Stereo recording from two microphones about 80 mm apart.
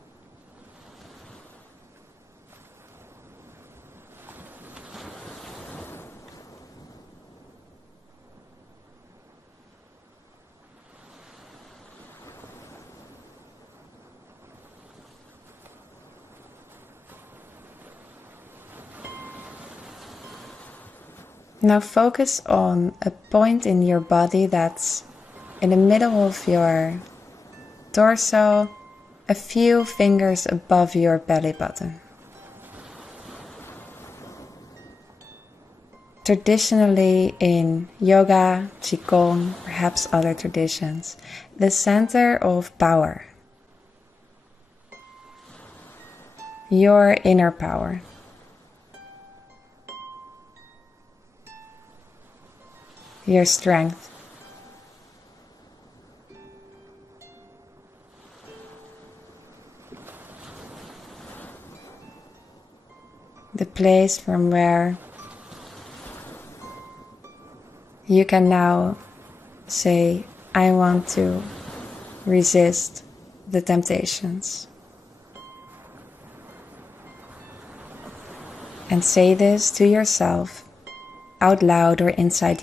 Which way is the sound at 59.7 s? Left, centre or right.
Right.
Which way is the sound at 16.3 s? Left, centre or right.
Right.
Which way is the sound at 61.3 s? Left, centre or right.
Left.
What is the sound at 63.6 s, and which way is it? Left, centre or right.
Speech, centre.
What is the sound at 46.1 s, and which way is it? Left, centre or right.
Music, left.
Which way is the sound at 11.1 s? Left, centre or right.
Centre.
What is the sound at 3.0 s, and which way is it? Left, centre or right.
Waves, right.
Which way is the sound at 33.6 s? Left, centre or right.
Left.